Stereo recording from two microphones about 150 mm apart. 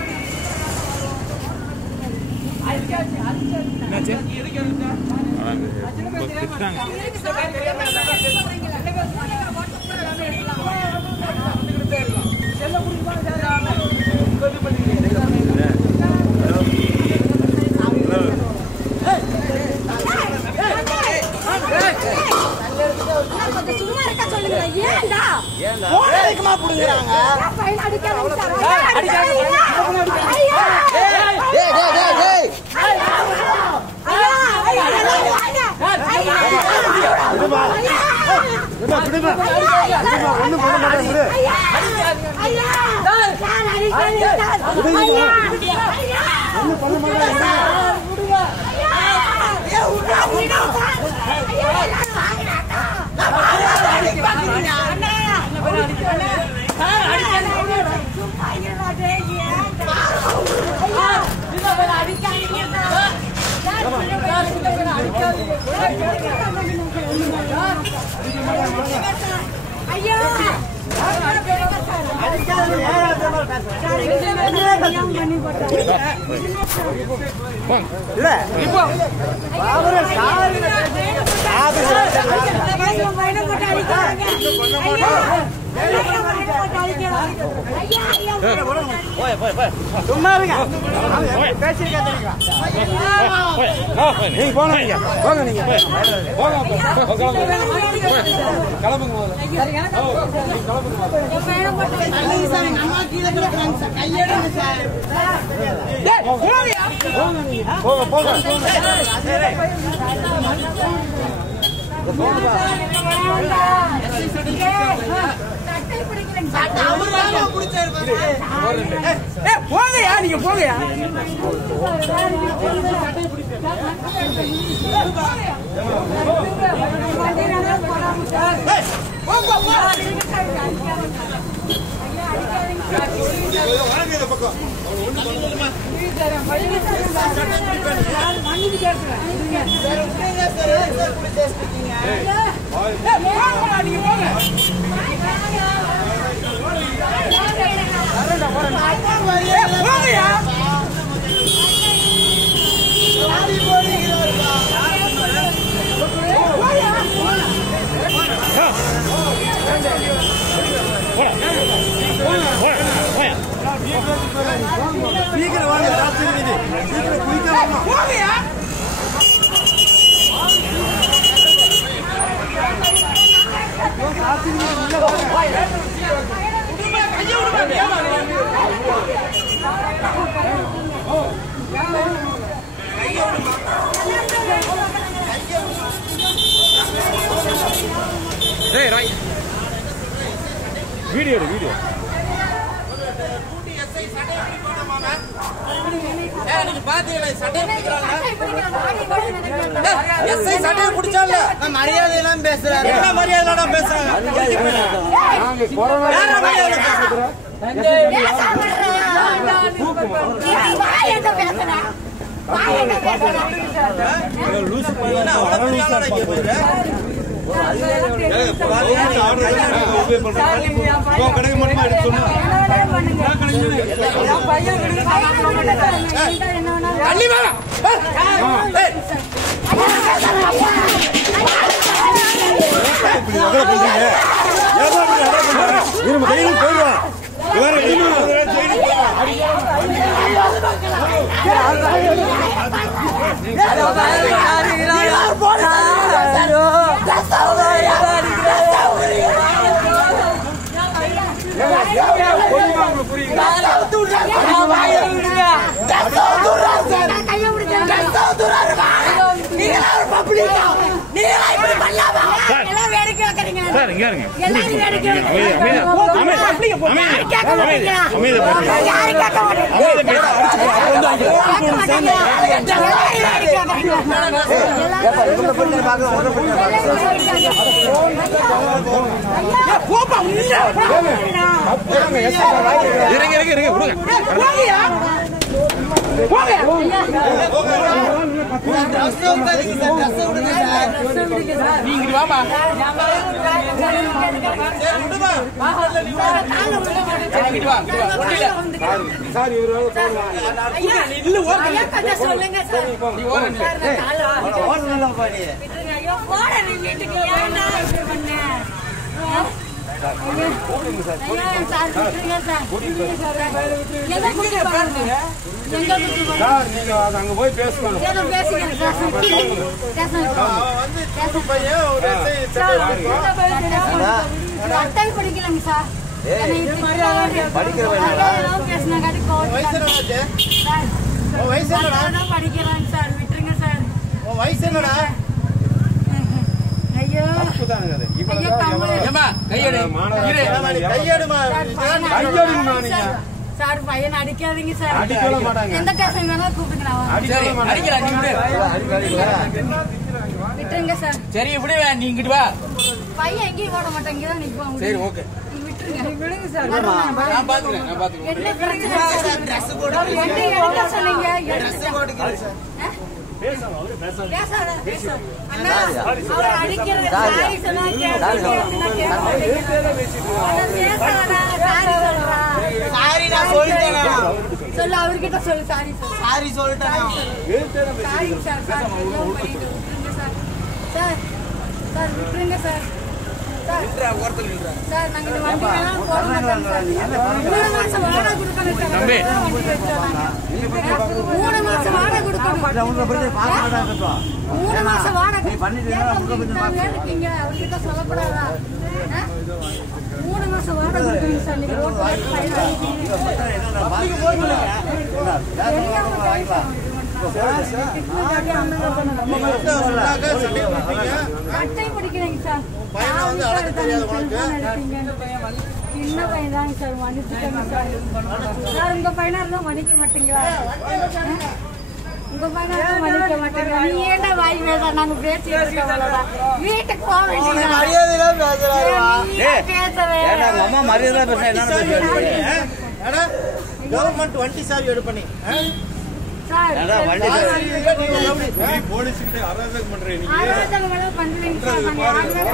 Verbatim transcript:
Hey, right. Video, video. மரியாதையெல்லாம் பேசுறாரு. என்ன மரியாதையோட பேசுறாங்க? நாங்க கொரோனா மரியாதையோட பேசுறோம். லூசு பையனா அவ்வளவு நாளைக்கு போயிரு. கடைக்கு மட்டும் எடுத்து சொன்னா அங்க போய் பேசணும் அட்டை படிக்கலங்க சார் படிக்கிறாங்க சார் விட்டுருங்க சார் வயசு என்னடா ஐயோ சார் பையன் அடிக்காதீங்க சார் எந்த ஸ்டேஷன் வேணா கூப்பிட்டுக்கலாம் விட்டுருங்க சார் சரி இப்படி நீ இங்கிட்டு வா பையன் எங்கேயும் ஓட மாட்டேன் இங்கதான் நிற்பான் சரி ஓகே விடுங்க சார் நான் பாத்துக்கிறேன் நான் பாத்துக்கிறேன் என்ன பிரச்சனை ட்ரெஸ் போட என்ன சொன்னீங்க ட்ரெஸ் போடுங்க சார் பேசாத அவரே பேசாத பேசாத பேசாத அண்ணா அவர் அடிக்கிறது சாரி சொன்னா கேட்க பேசாதடா சாரி சொல்றா சாரி நான் சொல்லிட்டேனா சொல்ல அவர்கிட்ட சொல்லு சாரி சொல்லு sorry சொல்லிட்டேனா sorry sir sir sir sir sir விட்டுருங்க சார் சார் நின்றா ஓரத்துல நின்றா சார் நாங்க இந்த வண்டிலாம் போற மாட்டோம் சார் மூணு மாசம் வாடகை கொடுக்கணும் சார் தம்பி மூணு மாசம் வாடகை கொடுக்கணும் உங்க பிரச்சனை பாக்க மாட்டாங்க மூணு மாசம் வாடகை நீ பண்ணிட்டீங்க உங்க பிரச்சனை இருக்கீங்க அவர்கிட்ட சொல்லப்படாதா மூணு மாசம் வாடகை கொடுக்கணும் சார் நீங்க ரோட் ஃபைல் வாங்கிட்டீங்க என்ன பாக்கி போறீங்க எல்லாம் வாங்கிப்பா அட்டை படிக்கிறீங்க சார் பையனை வந்து அடக்க தெரியாது உங்களுக்கு சின்ன பையன் தாங்க சார் மன்னிச்சுக்கோங்க சார் சார் உங்க பையனா இருந்தா மன்னிக்க மாட்டீங்களா உங்க பையனா இருந்தா மன்னிக்க மாட்டீங்களா நீ ஏன்டா வாய் வேதா நாங்க பேசி வீட்டுக்கு போக வேண்டியது மரியாதையா பேசுறா ஏடா அம்மா மரியாதையா பேச என்ன பேசுறீங்க அட கவர்மெண்ட் வண்டி சாவி எடு பண்ணி சார் அட வண்டி சாவி நீ போலீஸ் கிட்ட அரேஞ்ச் பண்றீங்க நீங்க அரேஞ்ச் பண்றீங்க சார்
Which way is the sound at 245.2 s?
15° right (ahead or behind).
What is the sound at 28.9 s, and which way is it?
Speech, 10° right (ahead or behind).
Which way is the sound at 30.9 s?
15° right (ahead or behind).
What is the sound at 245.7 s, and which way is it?
Music, 25° right (ahead or behind).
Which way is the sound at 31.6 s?
25° right (ahead or behind).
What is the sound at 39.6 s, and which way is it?
Speech, 5° right (ahead or behind).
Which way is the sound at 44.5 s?
10° right (ahead or behind).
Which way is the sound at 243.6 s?
Centre (ahead or behind).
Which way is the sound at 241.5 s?
Centre (ahead or behind).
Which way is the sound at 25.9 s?
50° right (ahead or behind).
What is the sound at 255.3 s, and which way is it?
Hubbub, 5° left (ahead or behind).